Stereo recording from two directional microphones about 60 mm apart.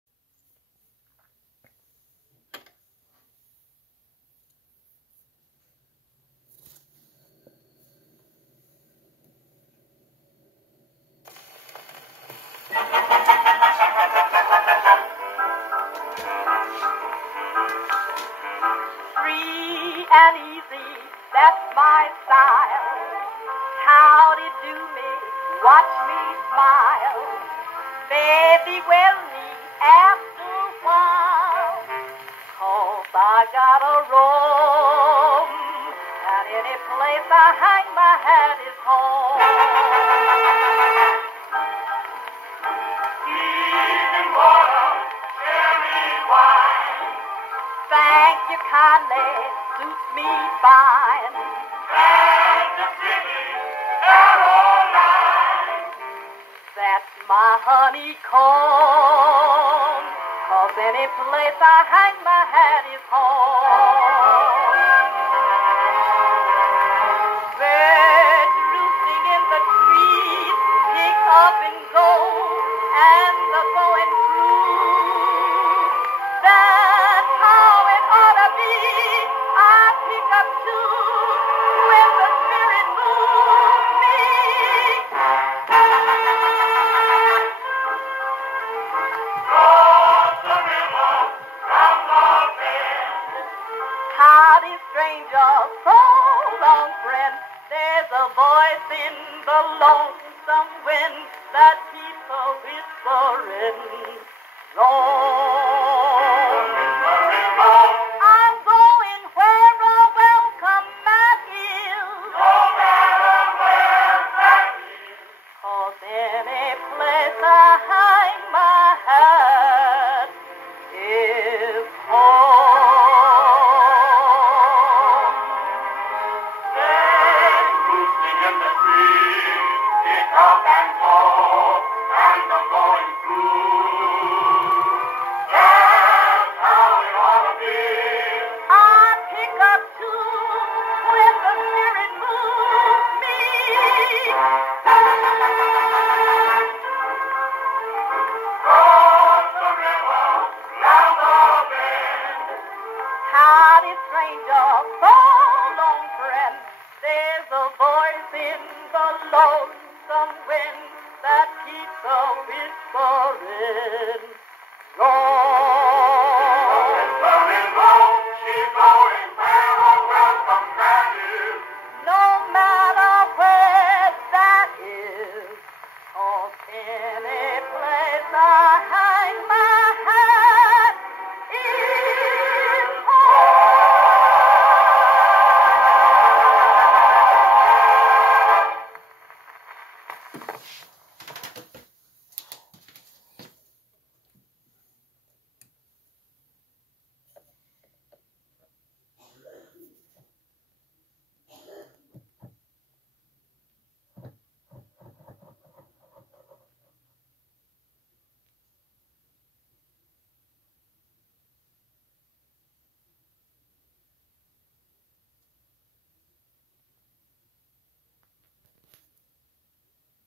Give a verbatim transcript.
And easy, that's my style. Howdy do me, watch me smile. Baby will need after a while. Cause I got a room, and any place I hang my hat is home. Evening water, cherry wine. Thank you kindly. Suits me fine. And the pretty Caroline, that's my honeycomb. Cause any place I hang my hat is home. Birds roosting in the trees, pick up and go, and the going through. That's how it ought to be. Pick up too when the spirit moves me. Cross the river, round the bend. Howdy, stranger, so long, friend. There's a voice in the lonesome wind that keeps a whispering. Roam the river. Lonesome wind that keeps a whispering. Roam the river, she's going where a welcome that is. No matter where that is, or any place I hang my hat is home.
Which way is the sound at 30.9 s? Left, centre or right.
Right.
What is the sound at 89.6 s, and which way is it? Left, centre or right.
Music, right.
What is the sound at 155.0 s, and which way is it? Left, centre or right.
Music, right.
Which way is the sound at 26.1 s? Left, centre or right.
Right.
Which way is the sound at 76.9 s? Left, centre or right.
Right.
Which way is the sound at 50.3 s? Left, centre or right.
Right.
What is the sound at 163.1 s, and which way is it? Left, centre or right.
Music, right.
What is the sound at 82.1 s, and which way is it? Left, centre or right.
Music, right.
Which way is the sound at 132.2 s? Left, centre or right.
Right.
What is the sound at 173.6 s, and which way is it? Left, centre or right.
Synthetic singing, right.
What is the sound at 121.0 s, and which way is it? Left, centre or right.
Music, right.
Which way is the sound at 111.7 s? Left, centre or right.
Right.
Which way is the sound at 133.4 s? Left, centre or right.
Right.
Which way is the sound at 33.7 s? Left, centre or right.
Centre.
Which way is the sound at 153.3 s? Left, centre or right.
Right.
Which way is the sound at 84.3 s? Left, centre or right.
Right.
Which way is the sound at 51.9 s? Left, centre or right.
Right.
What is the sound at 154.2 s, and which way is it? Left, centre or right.
Synthetic singing, right.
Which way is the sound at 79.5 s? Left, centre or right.
Right.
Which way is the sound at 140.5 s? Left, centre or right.
Right.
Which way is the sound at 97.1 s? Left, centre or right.
Right.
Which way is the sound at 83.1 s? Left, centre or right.
Right.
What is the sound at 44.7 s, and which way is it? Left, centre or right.
Music, right.